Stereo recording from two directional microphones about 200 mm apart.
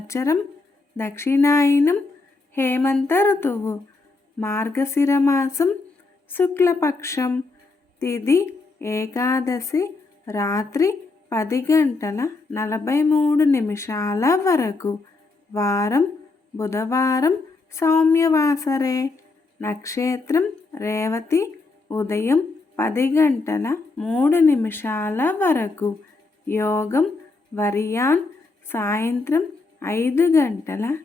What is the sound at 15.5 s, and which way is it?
A woman's voice, 15° left (ahead or behind).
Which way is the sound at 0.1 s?
15° left (ahead or behind).